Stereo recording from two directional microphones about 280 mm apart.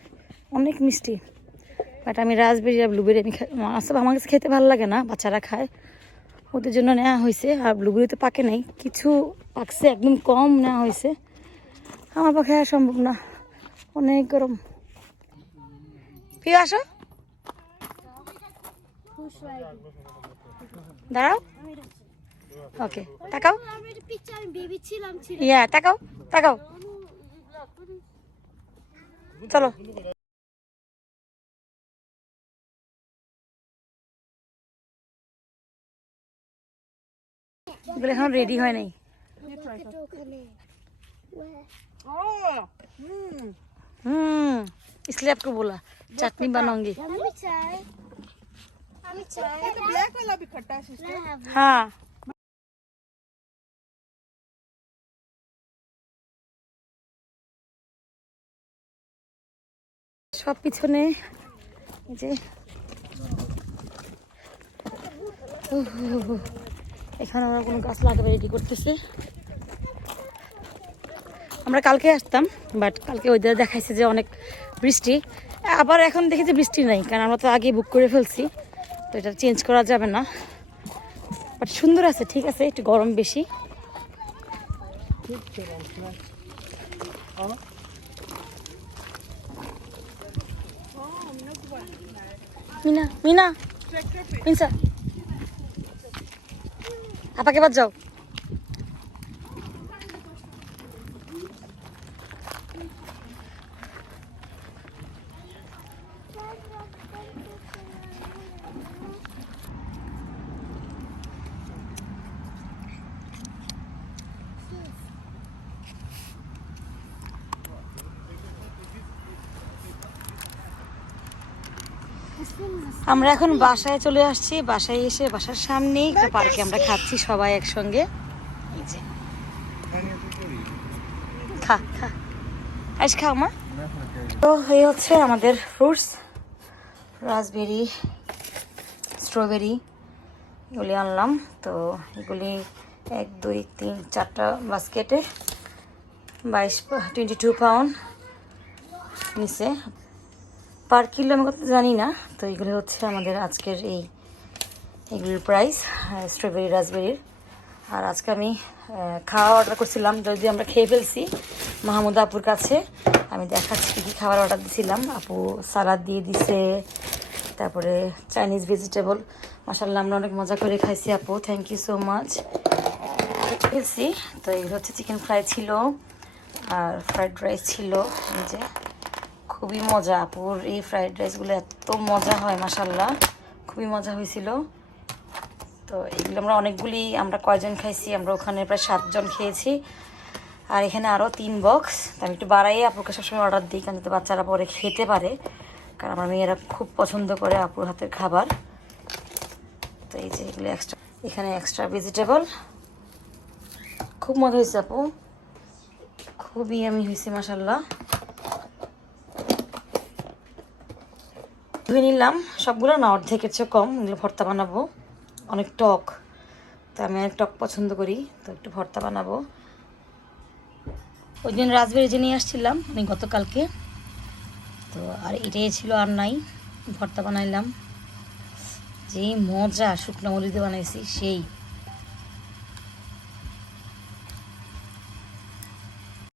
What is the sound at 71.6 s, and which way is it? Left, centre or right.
Speech, centre.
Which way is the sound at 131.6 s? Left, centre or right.
Centre.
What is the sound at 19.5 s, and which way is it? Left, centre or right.
Speech, centre.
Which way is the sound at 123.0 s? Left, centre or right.
Centre.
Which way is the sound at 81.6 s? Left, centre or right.
Centre.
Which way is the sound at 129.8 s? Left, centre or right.
Right.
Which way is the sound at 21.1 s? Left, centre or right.
Centre.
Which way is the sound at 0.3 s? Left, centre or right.
Centre.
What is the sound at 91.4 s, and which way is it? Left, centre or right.
Vehicle, right.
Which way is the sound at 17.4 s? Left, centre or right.
Centre.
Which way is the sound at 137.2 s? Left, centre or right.
Centre.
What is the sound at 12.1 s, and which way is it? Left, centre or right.
Speech, centre.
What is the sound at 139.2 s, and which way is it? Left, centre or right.
Speech, centre.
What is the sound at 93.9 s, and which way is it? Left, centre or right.
Speech, right.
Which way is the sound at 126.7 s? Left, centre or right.
Centre.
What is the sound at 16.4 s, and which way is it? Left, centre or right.
Speech, centre.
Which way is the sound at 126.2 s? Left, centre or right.
Left.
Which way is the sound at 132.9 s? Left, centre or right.
Centre.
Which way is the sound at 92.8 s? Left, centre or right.
Centre.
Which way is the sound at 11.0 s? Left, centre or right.
Centre.